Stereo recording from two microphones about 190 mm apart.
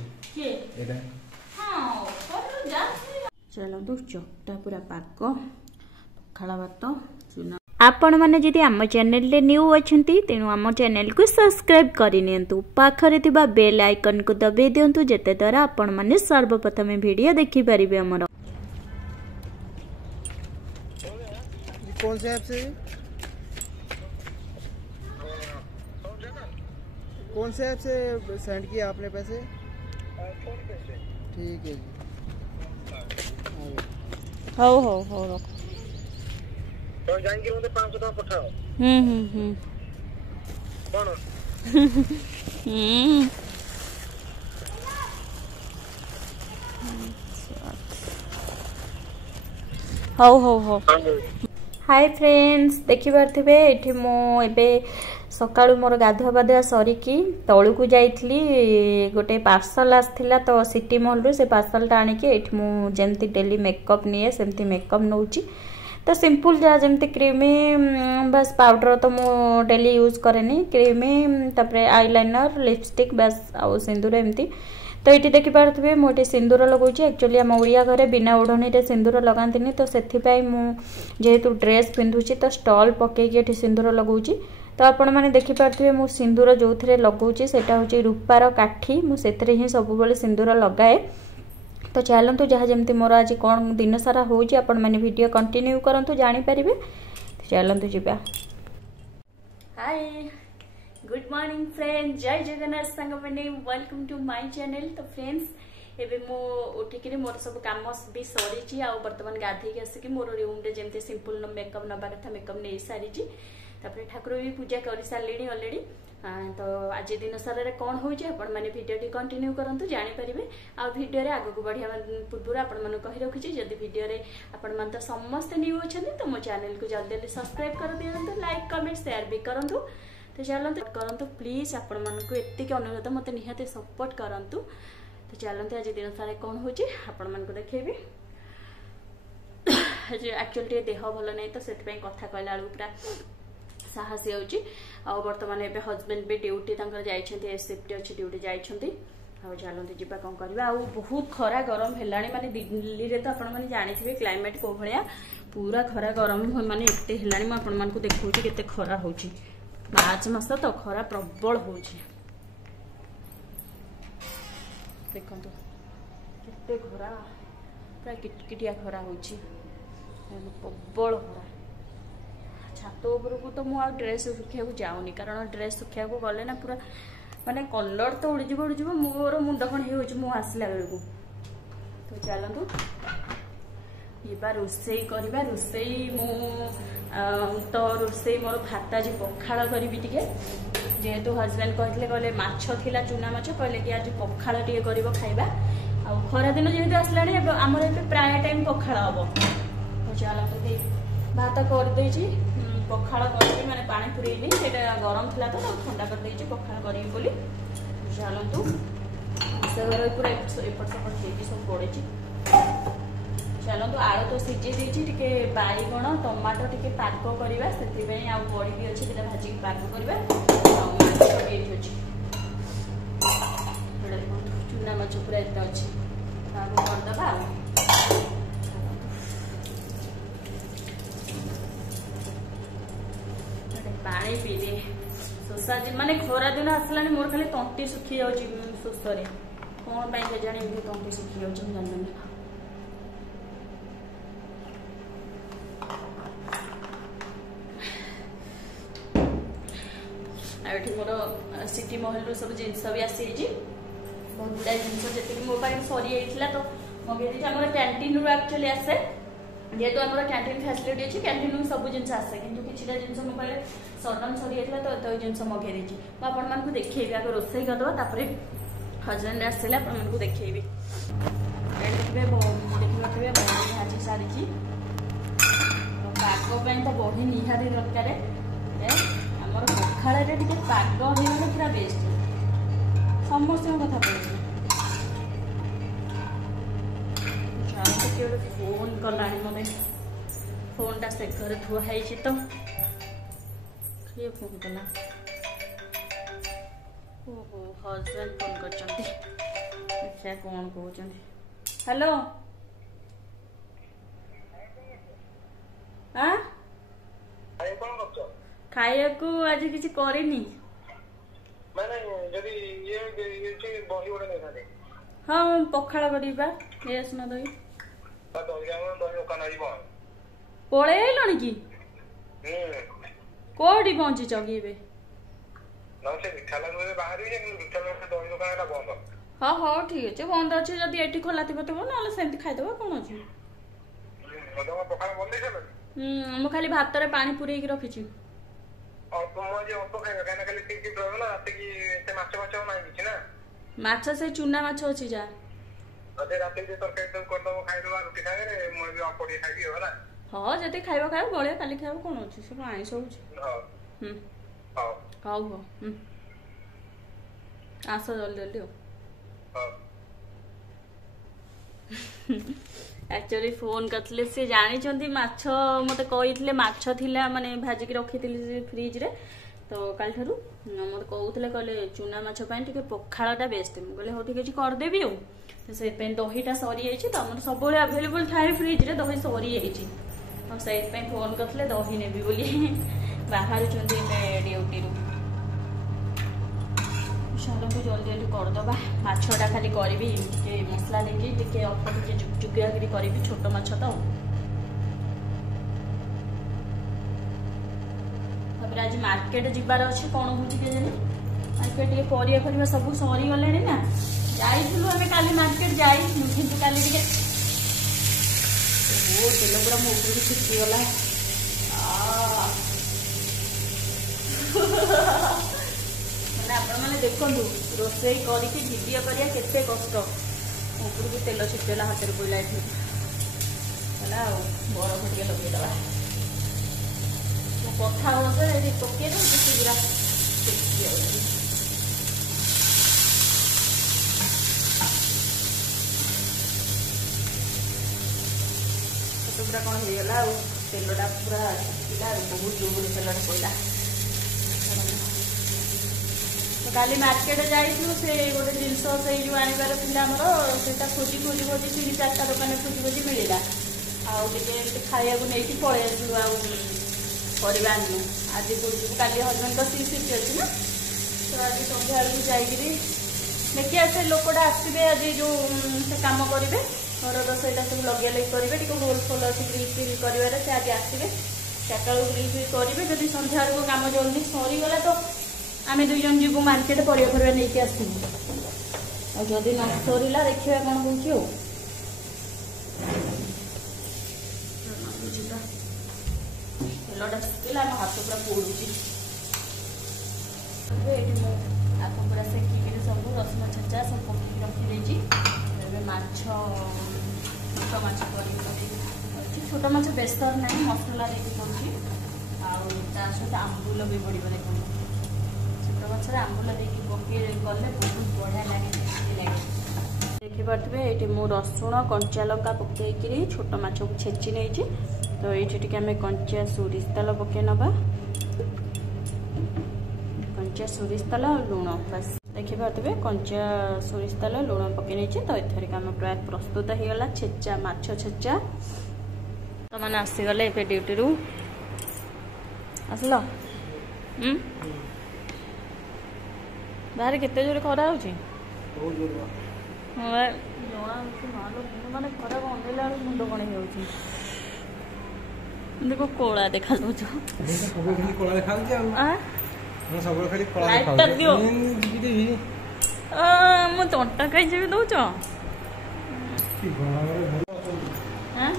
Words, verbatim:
के एटा हां ऊपर जा चलो तो चकटा पूरा पाक खाला भात चुना आपण माने जदि आम चैनल ले न्यू अछंती तेनु आम चैनल को सब्सक्राइब करि नियंतु पाखरे थिबा बेल आइकन को दबे दियंतु जेते द्वारा आपण माने सर्वप्रथम वीडियो देखि परिबे हमर कौन से ऐप से कौन से ऐप से सेंड किया आपने पैसे फोन पे से ठीक है जी हो हो हो रखो तो जाएंगे मुझे पाँच सौ टका पठाओ हम्म हम्म हम्म कौन हम्म हो हो हो हाय फ्रेंड्स देखि पारथिबे एठी मो एबे सकाळु मोर गाधुआ बाधुआ सरिकी तळु को जाइथली गोटे पार्सल आसथिला तो सिटी मॉल रो से पार्सल टा आनी के एठी मु जेमती डेली मेकअप निए सेमती मेकअप नउची तो सिंपल जा जेमती क्रीमी बस पाउडर तो मु डेली यूज करेनी क्रीमी तपरे आईलाइनर लिपस्टिक बस आ सिंदूर एमती तो ये देखि पारथिबे मोटे सिंदूर लगाउची एक्चुअली हम ओडिया घरे बिना ओढ़नी रे सिंदूर लगांतिनी तो सेथि पई मु जेहेतु ड्रेस पिंधुची तो स्टॉल पके के एठी सिंदूर लगाउची तो आपण माने देखि पारथिबे मु सिंदूर जोथरे लगाउची सेटा होची रूपार काठी मु सेतरे ही सब बेले सिंदूर लगाए तो चलंतु जहा जेमती मोर आज कोन दिन सारा होची आपण माने वीडियो कंटिन्यू करंतु जानि परिबे चलंतु जिबा हाय गुड मॉर्निंग फ्रेंड्स जय जगन्नाथ संग मैंने वेलकम टू माय चैनल तो फ्रेंड्स एबे मो उठिकरी मोर सब काम भी सरीची आ वर्तमान गाधी के आसिक मोर रूम रे जेमते सिंपल मेकअप नबा कथा मेकअप नै सारीची तापर ठाकुर भी पूजा कर सारलेनी ऑलरेडी तो आज दिन सारा रे कोन होई जे आपण माने वीडियो टी कंटिन्यू करंतु जानि परिबे आ वीडियो रे आगो को बढ़िया पूर्व आपण माने कहि रखिछि जदी वीडियो रे आपण मान तो समस्त न्यू अछन तो मो चैनल को जल्दी जल्दी सब्सक्राइब कर दियंतु लाइक कमेंट शेयर भी करंतु तो चलते करंतु प्लीज आपण मानक एतिक अनुरोध मत निहाते सपोर्ट करंतु तो चलते आज दिन सारा कौन होची आपण मानक देखेबी आज एक्चुअली देह भल नहीं तो सेति पई कथा कहला आलू पूरा साहस होची आ वर्तमान एबे हस्बैंड भी ड्यूटी तंकर जाइछंती ए शिफ्ट अछि ड्यूटी जाइछंती आ चलते जिबा कोन करबा आ बहुत खरा गरम हेलाणी माने दिल्ली रे तो आपण माने जानिथिबे क्लाइमेट को भलिया पूरा खरा गरम माने एते हेलाणी म आपण मानक देखौची केते खरा होची मार्च मास तो खरा प्रबल होची देखंतु केते खरा पूरा किटकिटिया खरा होची प्रबल खरा छात ऊपर को तो मु ड्रेस सुखिया को जाऊनी कारण ड्रेस सुखिया को गले ना पूरा माने कलर तो उड़ी जिवो उड़ी जिवो मोर मुंड खण हे होची मु आसला बेल को तो चलंतु ये रोसई करवा रोसई मु तो रोसई मोर भात आज पखाड़ करी टिके जेहेतु हजबैंड कहते कहले माछ थिला चुना माछ कहले कि आज पखाड़ टिके करिवो खाइबा आ खरा दिन जेहेतु आसलाणी आमर ए प्राय टाइम पखाड़ हम तो चलते भात कर देछि पखाड़ करके माने पानी पुरेइली सेटा गरम थिला तो ठंडा कर देछि पखाड़ करी बोली चलंतु से घर पूरा एपट सेपट हेकी सब पड़ेछि चलते आलू तो सीझे देछि टिके बाईगण टमाटो टिके पाक करबा सेति पई आ बड़ी भी अछि बिना भाजी पाक करबा माछ भी एठी अछि चुना माछ पूरा एत अछि ताको कर दबा पानी पीले सोसा माने खरा दिन आसलानी मोर खाली तंटी सुखी जाउची सोसरे कोन पई के जाने एठी तंटी सुखी जाउची जानन आठी मोर सिटी महल रो सब जिंस भी आसी जी बहुत गुडा जिंस जति मो पाई सरी आइथिला तो मगे दे हमर कैंटीन रो एक्चुअली आसे जेहेतु हमर कैंटीन फैसिलिटी अछि कैंटीन रो सब जिंस आसे किंतु किछिटा जिंस मो पाई सडन सरी आइथिला तो तो जिंस मगे देछि म आपण मान को देखैबी आगे रोसई कर दबा तापरे हजबैंड आसेला आपण मान को देखैबी ए देखबे देखबे बड़ी भाजी सारी छी तो पाको पेन तो बड़ी निहारी दरकार ए हमर पखाड़ा रे टिके पाग हेले पूरा बेस्ट समस्त कथा पड़े फोन कलानी मत फोन टा से घर थुआ है तो किए फोन कला ओहो हस्बैंड फोन करछंती अच्छा कौन कहउछंती हेलो हां अरे कोन करछो खाया को आज किछि करिनी माने जदी ये ये छि बही ओडे नै खाले हां पखाळ करिबा ये सुना दई बा दई हम दई ओका नारी बन पळे आइलनी की हम कोडी पहुंची चगीबे ना से विठाला रे बाहर ही जे विठाला से दई ओका एटा बंद हां हां ठीक अछि बंद अछि जदी एठी खोला थिबो तबो नाले सेंती खाइ देबो कोन अछि मदमा पखाळ बंद छै हम खाली भात रे पानी पुरै के रखि छी और तुम जे ऑटो खाइ काना खाली टिक टिक रहला रात की से माछ माछ नाही किछ ना माछ से चुना माछ अछि जा अदे रात के तरकारी तो कर दबो खाइ देबा रोटी खाइ रे म भी ऑपडी खाइ दियो होला हां जति खाइबो खाइबो गळे काली खाइबो कोन अछि से आइस होछि हां हम हां खाउ हो हम आसो जल्दी जल्दी हो हां एक्चुअली फोन करथले से जानि चंदी माछ मते कहितले माछ थिला माने भाजी के रखितली फ्रिज रे तो काल थारु मते कहउतले कहले चुना माछ पय टिके पखाळाटा बेस्ट म कहले हो ठीक अछि कर देबी हो तो से पे दहीटा सरी जाइछि त हमर सब बेले अवेलेबल थाए फ्रिज रे दही सरी जाइछि हम से पे फोन करथले दही नेबी बोली बाहर चंदी पे ड्यूटी रु शालो को जल्दी जल्दी कर दबा माछटा खाली करबी के मसला लेके टिके अल्प टिके चुकिया करी करबी छोटो माछ तो अब आज मार्केट जिबार अछि कोन होछि के जानि मार्केट ये परिया परिया सब सरी गलेनी ना जाइथुलु हमें काली मार्केट जाई किंतु काली टिके ओ तेल पूरा मुंह पे छिटकी गला आ आपण माने देखंतु रोसई करी कि भिडियो करिया केते कष्ट ऊपर के तेल छिटला हाथ रे पइला एठी हला बड़ फटिया लगे दबा तो कथा होसे एठी टोके दो कि पूरा छिटकी गला तो पूरा कोन हे गला तेलडा पूरा छिटला बहुत जोर तेलडा पइला तो काली मार्केट जाइलु से गोटे जिनस से जो आनिबार थिला हमरो सेटा खोजी खोजी खोजी तीन चारटा दुकान खोजी खोजी मिलिला आ टिके खाइया को नेकी पळे आसु आ परिबा आनु आज बुझु काली हस्बैंड को सी सी अछि ना तो आज संध्या को जाइगिरी नेकी आसे लोकडा आसीबे आज जो से काम करिवे और तो सेटा सब लगे लगे करिवे टिके होल फोल अछि ग्रिल ग्रिल करिवारे से आज आसीबे सकाळ ग्रिल ग्रिल करिवे जदी संध्या को काम जल्दी सरी गला तो आमे दुई जन जीवो मार्केट परिया परिया नेकी आसीबो आ जदी न सरीला देखिबा कोन होछि हो बुझिला तेलडा सुकिला हम हाथ पूरा पोडुची एठी मो आपन पूरा से की के सब रसुन छच्चा सब पकी रखि देजी एबे माछ छोटा माछ करी छोटा माछ बेस्तर नाही मसाला देके पड़छि आ ता सहित आंबुल भी बड़ी बने कोन छोटा आंबुल देकी पके गले बहुत बढ़िया लागे लागे देखि पारथबे एठी मो रसुण कंचा लंका पके कि छोटा माछ को छेची नै छी तो एठी टिके हमें कंचा सोरिष तेल पके नबा कंचा सोरिष तेल लूण बस देखि पारथबे कंचा सोरिष तेल लूण पके नै छी तो एथरे काम प्राय प्रस्तुत हे गला छेचा माछ छेचा तो माने आसी गले पे ड्यूटी रु असलो हम बाहर केते जोर खरा होची बहुत जोर हां जोरा मालो माने खरा गंधेला मुंड कोणे होची देखो कोला देखा दो जो देखो खाली कोला देखा दो आ हम सब खाली कोला देखा दो जीबी देवी आ मो तोंटा कहि जेबी दो छ की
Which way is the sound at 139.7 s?
5° left (ahead or behind).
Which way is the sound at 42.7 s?
35° right (ahead or behind).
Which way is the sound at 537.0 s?
Centre (ahead or behind).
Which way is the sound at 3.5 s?
15° right (ahead or behind).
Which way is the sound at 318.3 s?
Centre (ahead or behind).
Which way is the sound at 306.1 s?
15° left (ahead or behind).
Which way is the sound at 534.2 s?
5° left (ahead or behind).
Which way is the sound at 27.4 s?
15° left (ahead or behind).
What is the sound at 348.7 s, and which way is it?
A woman's voice, centre (ahead or behind).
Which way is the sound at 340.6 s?
Centre (ahead or behind).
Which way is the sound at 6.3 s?
20° right (ahead or behind).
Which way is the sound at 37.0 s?
80° right.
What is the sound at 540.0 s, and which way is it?
A woman's voice, 5° left (ahead or behind).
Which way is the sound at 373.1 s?
5° right (ahead or behind).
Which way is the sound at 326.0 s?
Centre (ahead or behind).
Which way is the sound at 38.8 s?
35° right (ahead or behind).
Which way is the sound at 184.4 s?
10° left (ahead or behind).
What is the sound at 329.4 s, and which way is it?
A woman's voice, 5° left (ahead or behind).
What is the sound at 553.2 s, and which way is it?
A woman's voice, 10° left (ahead or behind).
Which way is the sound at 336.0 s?
Centre (ahead or behind).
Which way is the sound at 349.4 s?
Centre (ahead or behind).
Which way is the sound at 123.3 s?
5° left (ahead or behind).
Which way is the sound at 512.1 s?
10° right (ahead or behind).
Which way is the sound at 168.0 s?
Centre (ahead or behind).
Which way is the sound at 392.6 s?
10° left (ahead or behind).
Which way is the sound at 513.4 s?
10° right (ahead or behind).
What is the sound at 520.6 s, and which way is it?
A woman's voice, 5° right (ahead or behind).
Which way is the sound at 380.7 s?
Centre (ahead or behind).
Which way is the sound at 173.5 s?
5° left (ahead or behind).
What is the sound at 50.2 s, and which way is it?
A woman's voice, 10° right (ahead or behind).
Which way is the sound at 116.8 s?
5° left (ahead or behind).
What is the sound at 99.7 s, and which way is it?
A woman's voice, 5° left (ahead or behind).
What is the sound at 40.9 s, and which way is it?
A man's voice, 70° right (ahead or behind).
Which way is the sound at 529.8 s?
5° left (ahead or behind).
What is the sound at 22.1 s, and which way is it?
Speech, 15° left (ahead or behind).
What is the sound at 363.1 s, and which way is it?
A woman's voice, 10° right (ahead or behind).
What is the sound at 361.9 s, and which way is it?
A woman's voice, 5° left (ahead or behind).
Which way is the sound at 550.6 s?
20° left (ahead or behind).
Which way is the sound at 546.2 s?
30° left (ahead or behind).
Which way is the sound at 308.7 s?
10° left (ahead or behind).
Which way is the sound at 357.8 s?
Centre (ahead or behind).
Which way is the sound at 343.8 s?
Centre (ahead or behind).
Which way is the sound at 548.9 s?
10° left (ahead or behind).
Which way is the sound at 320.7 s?
10° left (ahead or behind).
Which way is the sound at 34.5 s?
35° right (ahead or behind).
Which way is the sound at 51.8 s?
15° right (ahead or behind).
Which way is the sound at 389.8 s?
5° left (ahead or behind).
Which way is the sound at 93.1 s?
20° right (ahead or behind).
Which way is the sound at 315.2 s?
10° left (ahead or behind).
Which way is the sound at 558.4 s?
20° left (ahead or behind).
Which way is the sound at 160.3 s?
10° left (ahead or behind).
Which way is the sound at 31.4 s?
20° left (ahead or behind).